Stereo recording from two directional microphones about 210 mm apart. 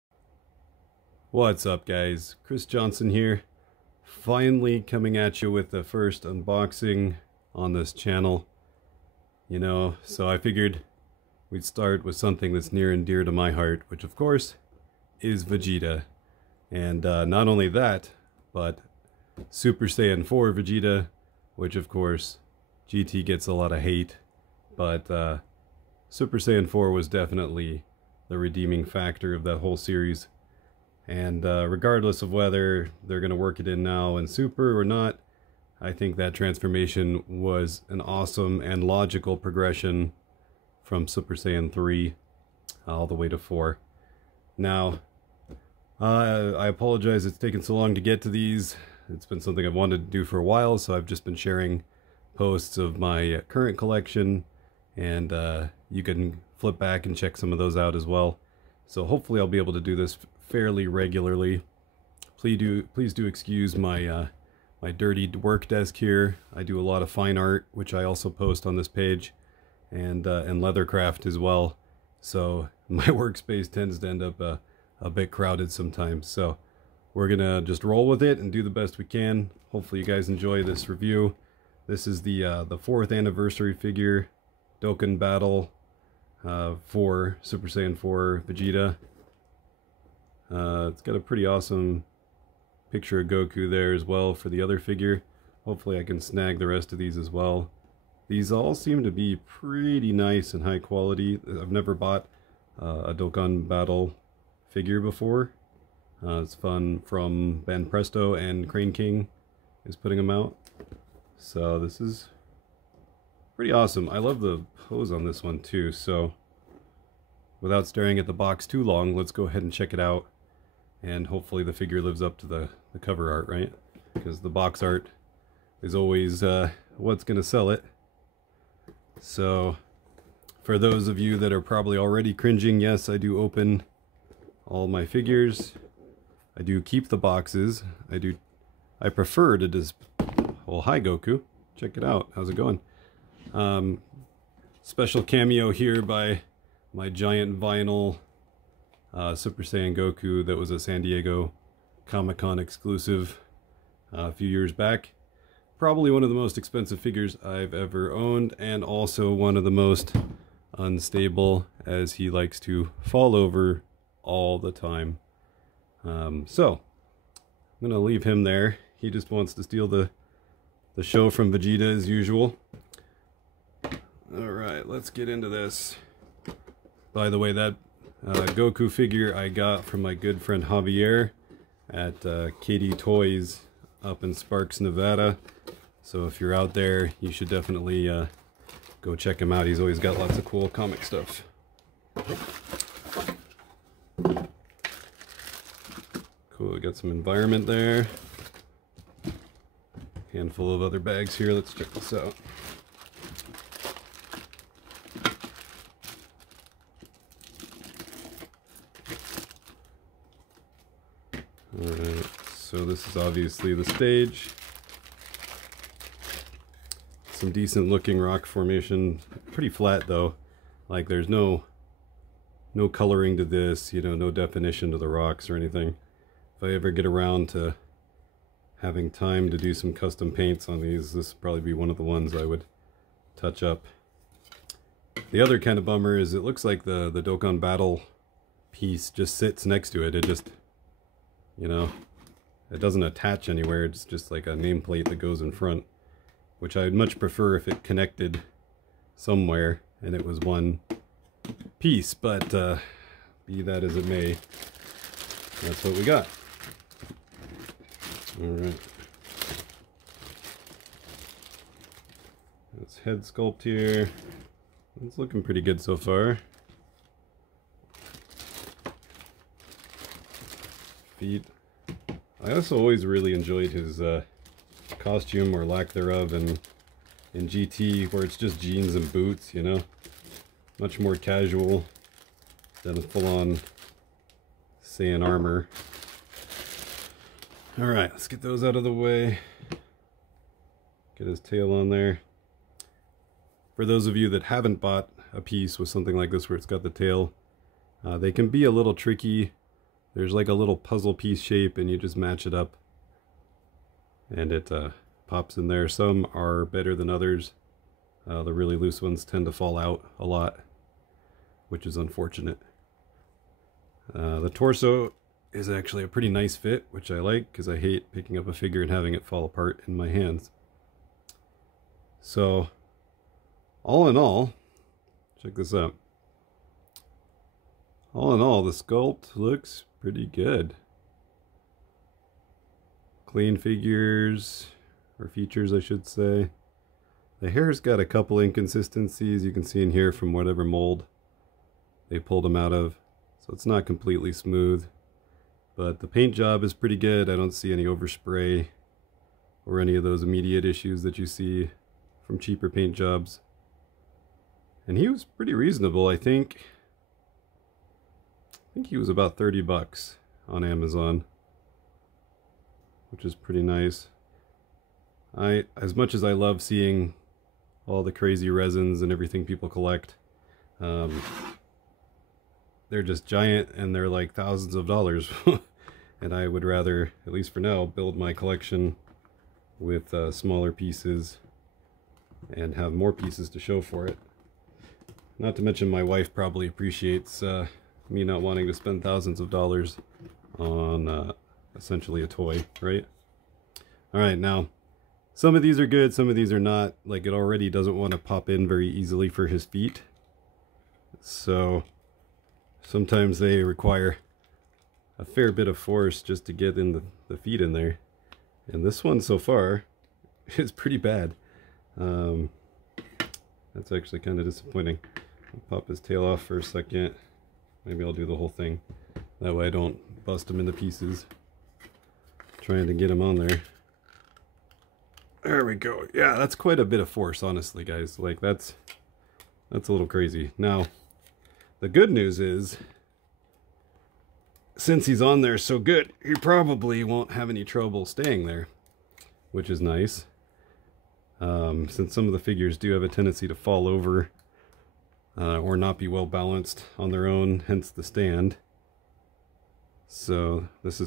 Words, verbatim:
What's up guys, Chris Johnson here, finally coming at you with the first unboxing on this channel. You know, so I figured we'd start with something that's near and dear to my heart, which of course is Vegeta. And uh, not only that, but Super Saiyan four Vegeta, which of course G T gets a lot of hate, but uh, Super Saiyan four was definitely the redeeming factor of that whole series. And uh, regardless of whether they're going to work it in now in Super or not, I think that transformation was an awesome and logical progression from Super Saiyan three all the way to four. Now, uh, I apologize it's taken so long to get to these. It's been something I've wanted to do for a while, so I've just been sharing posts of my current collection, and uh, you can flip back and check some of those out as well. So hopefully I'll be able to do this fairly regularly. Please do please do excuse my uh, my dirty work desk here. I do a lot of fine art, which I also post on this page, and uh, and leathercraft as well. So my workspace tends to end up uh, a bit crowded sometimes. So we're gonna just roll with it and do the best we can. Hopefully you guys enjoy this review. This is the uh, the fourth anniversary figure, Dokkan Battle uh, for Super Saiyan four Vegeta. Uh, it's got a pretty awesome picture of Goku there as well for the other figure. Hopefully I can snag the rest of these as well. These all seem to be pretty nice and high quality. I've never bought uh, a Dokkan Battle figure before. Uh, it's fun from Banpresto, and Crane King is putting them out. So this is pretty awesome. I love the pose on this one too. So without staring at the box too long, let's go ahead and check it out. And hopefully the figure lives up to the, the cover art, right? Because the box art is always uh, what's going to sell it. So for those of you that are probably already cringing, yes, I do open all my figures. I do keep the boxes. I do. I prefer to just... Well, hi Goku. Check it out. How's it going? Um, special cameo here by my giant vinyl Uh, Super Saiyan Goku that was a San Diego Comic-Con exclusive uh, a few years back. Probably one of the most expensive figures I've ever owned, and also one of the most unstable, as he likes to fall over all the time. Um, so, I'm going to leave him there. He just wants to steal the, the show from Vegeta as usual. Alright, let's get into this. By the way, that Uh, Goku figure I got from my good friend Javier at uh, Katie Toys up in Sparks, Nevada. So if you're out there, you should definitely uh, go check him out. He's always got lots of cool comic stuff. Cool, we got some environment there. Handful of other bags here. Let's check this out. Alright, so this is obviously the stage. Some decent looking rock formation. Pretty flat though. Like there's no no coloring to this, you know, no definition to the rocks or anything. If I ever get around to having time to do some custom paints on these, this would probably be one of the ones I would touch up. The other kind of bummer is it looks like the, the Dokkan Battle piece just sits next to it. It just you know, it doesn't attach anywhere. It's just like a nameplate that goes in front, which I would much prefer if it connected somewhere and it was one piece, but uh, be that as it may, that's what we got. Alright. This head sculpt here, it's looking pretty good so far. Feet. I also always really enjoyed his uh, costume, or lack thereof, in, in G T, where it's just jeans and boots, you know? Much more casual than a full-on Saiyan armor. Alright, let's get those out of the way. Get his tail on there. For those of you that haven't bought a piece with something like this where it's got the tail, uh, they can be a little tricky. There's like a little puzzle piece shape and you just match it up and it uh, pops in there. Some are better than others. Uh, the really loose ones tend to fall out a lot, which is unfortunate. Uh, the torso is actually a pretty nice fit, which I like because I hate picking up a figure and having it fall apart in my hands. So, all in all, check this out. All in all, the sculpt looks pretty good. Clean figures, or features I should say. The hair's got a couple inconsistencies you can see in here from whatever mold they pulled them out of. So it's not completely smooth. But the paint job is pretty good. I don't see any overspray or any of those immediate issues that you see from cheaper paint jobs. And he was pretty reasonable. I think I think he was about thirty bucks on Amazon, which is pretty nice. I as much as I love seeing all the crazy resins and everything people collect, um, they're just giant and they're like thousands of dollars. And I would rather, at least for now, build my collection with uh, smaller pieces and have more pieces to show for it. Not to mention my wife probably appreciates uh, me not wanting to spend thousands of dollars on uh, essentially a toy, right? Alright, now, some of these are good, some of these are not. Like, it already doesn't want to pop in very easily for his feet. So, sometimes they require a fair bit of force just to get in the, the feet in there. And this one so far is pretty bad. Um, that's actually kind of disappointing. I'll pop his tail off for a second. Maybe I'll do the whole thing. That way I don't bust him into pieces trying to get him on there. There we go. Yeah, that's quite a bit of force, honestly, guys. Like, that's that's a little crazy. Now, the good news is, since he's on there so good, he probably won't have any trouble staying there, which is nice. Um, since some of the figures do have a tendency to fall over uh, or not be well balanced on their own, hence the stand. So this is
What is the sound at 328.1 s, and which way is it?
Speech, 40° right (ahead or behind).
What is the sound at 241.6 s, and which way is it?
Speech, 45° right (ahead or behind).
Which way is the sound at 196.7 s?
50° right (ahead or behind).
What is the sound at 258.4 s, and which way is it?
Speech, 55° right (ahead or behind).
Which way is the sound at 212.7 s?
50° right (ahead or behind).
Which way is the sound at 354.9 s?
50° right (ahead or behind).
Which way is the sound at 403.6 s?
45° right (ahead or behind).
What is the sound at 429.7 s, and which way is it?
Speech, 50° right (ahead or behind).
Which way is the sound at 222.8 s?
45° right (ahead or behind).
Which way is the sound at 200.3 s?
50° right (ahead or behind).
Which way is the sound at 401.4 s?
50° right (ahead or behind).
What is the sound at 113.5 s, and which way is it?
Speech, 50° right (ahead or behind).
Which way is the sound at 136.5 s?
45° right (ahead or behind).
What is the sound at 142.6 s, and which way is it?
Speech, 40° right (ahead or behind).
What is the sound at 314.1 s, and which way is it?
Speech, 50° right (ahead or behind).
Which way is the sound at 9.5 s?
50° right (ahead or behind).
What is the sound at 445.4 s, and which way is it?
Speech, 50° right (ahead or behind).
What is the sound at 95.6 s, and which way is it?
Speech, 50° right (ahead or behind).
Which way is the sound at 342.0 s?
45° right (ahead or behind).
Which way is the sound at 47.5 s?
50° right (ahead or behind).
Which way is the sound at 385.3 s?
50° right (ahead or behind).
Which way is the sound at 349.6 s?
45° right (ahead or behind).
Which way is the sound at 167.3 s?
40° right (ahead or behind).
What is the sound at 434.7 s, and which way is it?
Speech, 50° right (ahead or behind).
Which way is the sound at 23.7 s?
45° right (ahead or behind).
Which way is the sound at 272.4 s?
50° right (ahead or behind).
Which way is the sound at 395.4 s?
45° right (ahead or behind).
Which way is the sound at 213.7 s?
50° right (ahead or behind).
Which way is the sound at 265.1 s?
45° right (ahead or behind).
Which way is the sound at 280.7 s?
55° right (ahead or behind).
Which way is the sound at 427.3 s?
45° right (ahead or behind).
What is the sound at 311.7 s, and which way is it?
Speech, 50° right (ahead or behind).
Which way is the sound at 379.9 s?
50° right (ahead or behind).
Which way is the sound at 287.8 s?
45° right (ahead or behind).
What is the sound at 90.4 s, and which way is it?
Speech, 50° right (ahead or behind).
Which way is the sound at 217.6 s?
50° right (ahead or behind).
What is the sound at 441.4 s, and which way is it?
Speech, 50° right (ahead or behind).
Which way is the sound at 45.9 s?
50° right (ahead or behind).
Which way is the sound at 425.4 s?
45° right (ahead or behind).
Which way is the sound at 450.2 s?
50° right (ahead or behind).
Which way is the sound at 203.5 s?
15° right (ahead or behind).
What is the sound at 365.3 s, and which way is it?
Speech, 50° right (ahead or behind).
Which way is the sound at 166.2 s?
50° right (ahead or behind).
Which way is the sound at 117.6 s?
45° right (ahead or behind).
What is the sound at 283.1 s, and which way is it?
Speech, 50° right (ahead or behind).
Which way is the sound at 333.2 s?
45° right (ahead or behind).